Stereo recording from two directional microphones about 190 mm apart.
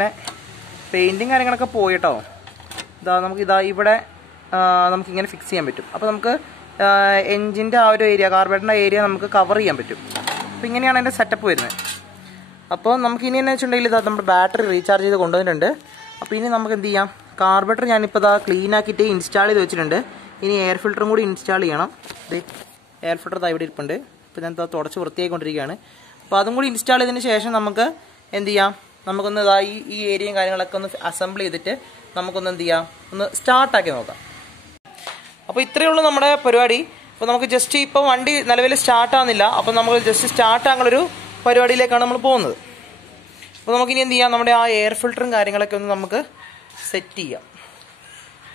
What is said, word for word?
Painting കാര്യങ്ങളൊക്കെ പോയിട്ടോ. ഇതാ നമുക്ക് ഇതാ ഇവിടെ നമുക്കിങ്ങനെ ഫിക്സ് ചെയ്യാൻ പറ്റും. അപ്പോൾ നമുക്ക് എൻജിൻ്റെ ആ ഒരു ഏരിയ, കാർബറേറ്ററിൻ്റെ ഏരിയ നമുക്ക് കവർ ചെയ്യാൻ പറ്റും. അപ്പോൾ ഇങ്ങനെയാണ് എൻ്റെ സെറ്റപ്പ് വരുന്നത്. അപ്പോൾ നമുക്ക് ഇനി എന്ന് വെച്ചിട്ടുണ്ടെങ്കിൽ ഇതാ നമ്മുടെ ബാറ്ററി റീചാർജ് ചെയ്ത് കൊണ്ടുവന്നിട്ടുണ്ട്. അപ്പോൾ ഇനി നമുക്ക് എന്ത് ചെയ്യാം, കാർബറേറ്റർ ഞാനിപ്പോൾ ഇതാ ക്ലീൻ ആക്കിയിട്ട് ഇൻസ്റ്റാൾ ചെയ്ത് വെച്ചിട്ടുണ്ട്. ഇനി എയർ ഫിൽറ്ററും കൂടി ഇൻസ്റ്റാൾ ചെയ്യണം. ഇത് എയർ ഫിൽറ്റർ ഇതാ ഇവിടെ ഇരിപ്പുണ്ട്. ഇപ്പോൾ ഞാൻ തുടച്ച് വൃത്തിയായിക്കൊണ്ടിരിക്കുകയാണ്. അപ്പോൾ അതും കൂടി ഇൻസ്റ്റാൾ ചെയ്തതിന് ശേഷം നമുക്ക് എന്ത് ചെയ്യാം, നമുക്കൊന്ന് ഇതാ ഈ ഈ ഏരിയയും കാര്യങ്ങളൊക്കെ ഒന്ന് അസംബിൾ ചെയ്തിട്ട് നമുക്കൊന്ന് എന്ത് ചെയ്യാം, ഒന്ന് സ്റ്റാർട്ടാക്കി നോക്കാം. അപ്പോൾ ഇത്രയേ ഉള്ളൂ നമ്മുടെ പരിപാടി. അപ്പോൾ നമുക്ക് ജസ്റ്റ് ഇപ്പോൾ വണ്ടി നിലവിൽ സ്റ്റാർട്ടാകുന്നില്ല. അപ്പോൾ നമുക്ക് ജസ്റ്റ് സ്റ്റാർട്ടാകാനുള്ളൊരു പരിപാടിയിലേക്കാണ് നമ്മൾ പോകുന്നത്. അപ്പോൾ നമുക്കിനി എന്ത് ചെയ്യാം, നമ്മുടെ ആ എയർ ഫിൽറ്ററും കാര്യങ്ങളൊക്കെ ഒന്ന് നമുക്ക് സെറ്റ് ചെയ്യാം.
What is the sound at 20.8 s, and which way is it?
Speech, 10° right (ahead or behind).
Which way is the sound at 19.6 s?
20° right (ahead or behind).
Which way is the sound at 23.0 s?
Centre (ahead or behind).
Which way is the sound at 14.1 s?
15° right (ahead or behind).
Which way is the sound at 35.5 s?
5° right (ahead or behind).